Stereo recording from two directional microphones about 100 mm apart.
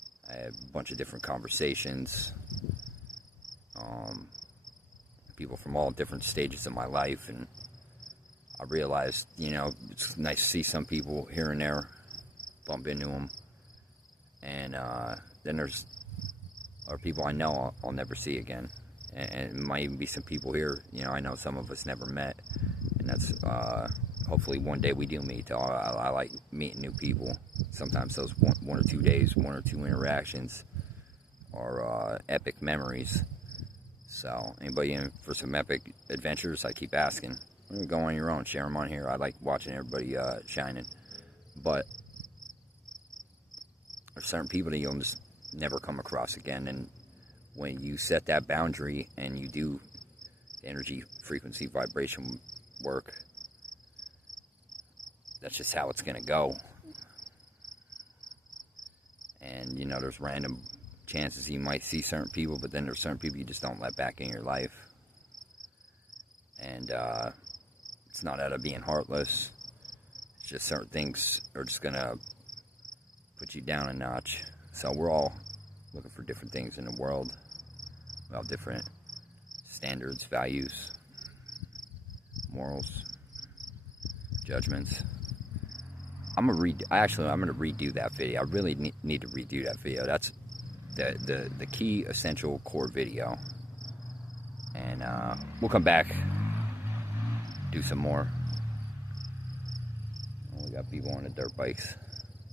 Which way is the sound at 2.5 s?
50° left (ahead or behind).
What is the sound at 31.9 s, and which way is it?
Cricket, 20° right (ahead or behind).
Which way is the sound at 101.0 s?
35° right (ahead or behind).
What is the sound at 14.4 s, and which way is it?
Cricket, 20° right (ahead or behind).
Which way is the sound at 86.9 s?
20° right (ahead or behind).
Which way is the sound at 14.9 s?
20° right (ahead or behind).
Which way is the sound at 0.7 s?
25° right (ahead or behind).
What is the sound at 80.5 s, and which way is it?
Cricket, 20° right (ahead or behind).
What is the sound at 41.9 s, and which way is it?
Cricket, 50° left (ahead or behind).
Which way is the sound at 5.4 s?
25° right (ahead or behind).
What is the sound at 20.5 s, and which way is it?
Cricket, 25° right (ahead or behind).